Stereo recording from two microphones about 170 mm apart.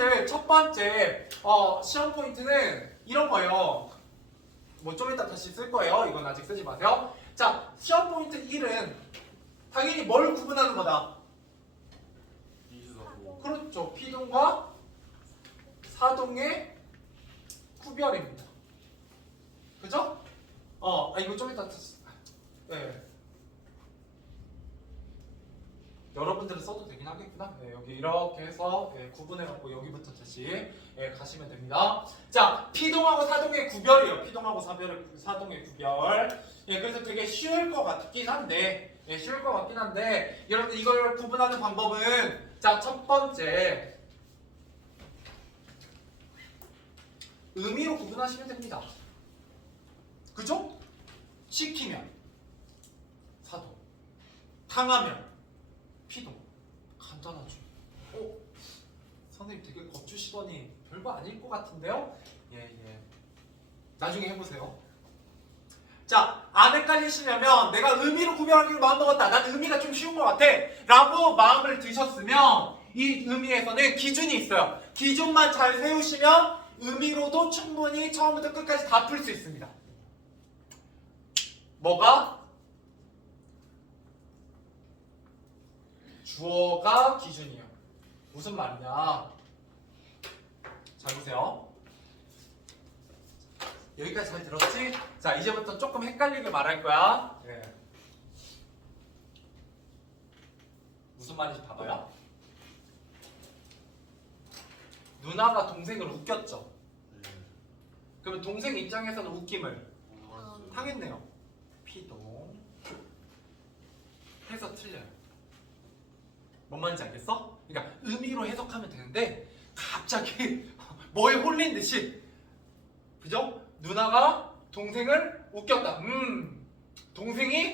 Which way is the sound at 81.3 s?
5° left (ahead or behind).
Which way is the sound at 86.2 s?
15° left (ahead or behind).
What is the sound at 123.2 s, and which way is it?
A man's voice, 10° left (ahead or behind).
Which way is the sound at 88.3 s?
20° left (ahead or behind).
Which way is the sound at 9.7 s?
15° left (ahead or behind).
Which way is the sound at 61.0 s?
20° left (ahead or behind).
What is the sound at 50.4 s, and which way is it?
A woman's voice, 20° left (ahead or behind).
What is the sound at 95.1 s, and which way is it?
Speech, 20° right (ahead or behind).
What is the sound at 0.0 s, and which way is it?
Speech, 25° left (ahead or behind).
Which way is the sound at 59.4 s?
20° left (ahead or behind).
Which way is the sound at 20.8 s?
25° left (ahead or behind).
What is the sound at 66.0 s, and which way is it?
A man's voice, 25° left (ahead or behind).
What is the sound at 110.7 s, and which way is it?
Speech, 10° left (ahead or behind).